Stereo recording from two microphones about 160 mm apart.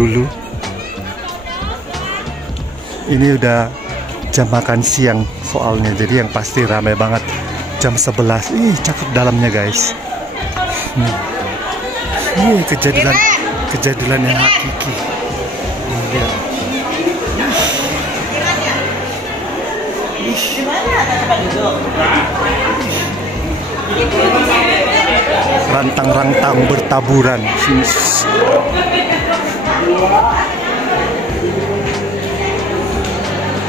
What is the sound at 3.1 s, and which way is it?
Speech, 25° right (ahead or behind).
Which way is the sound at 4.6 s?
25° right (ahead or behind).